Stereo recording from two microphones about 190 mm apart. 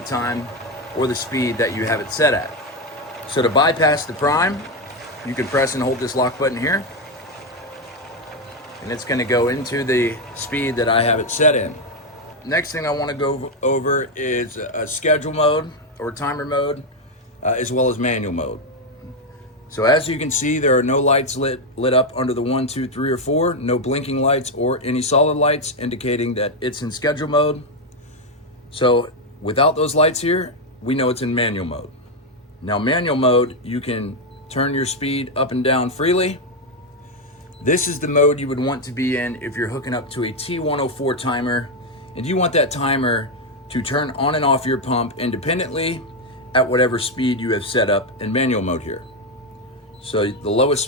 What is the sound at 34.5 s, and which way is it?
Speech, 35° left (ahead or behind).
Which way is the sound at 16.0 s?
15° left (ahead or behind).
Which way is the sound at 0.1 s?
15° left (ahead or behind).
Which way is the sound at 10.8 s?
30° left (ahead or behind).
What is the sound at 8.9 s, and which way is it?
Speech, 20° left (ahead or behind).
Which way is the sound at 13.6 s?
45° left (ahead or behind).